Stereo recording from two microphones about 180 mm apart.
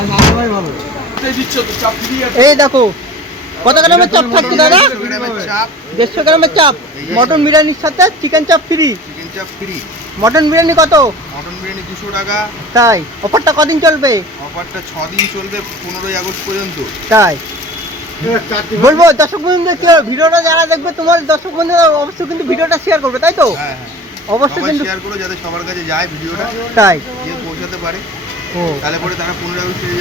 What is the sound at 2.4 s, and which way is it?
Speech, 20° right (ahead or behind).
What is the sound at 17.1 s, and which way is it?
Speech, 15° right (ahead or behind).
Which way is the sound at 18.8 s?
20° right (ahead or behind).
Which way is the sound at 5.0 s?
15° right (ahead or behind).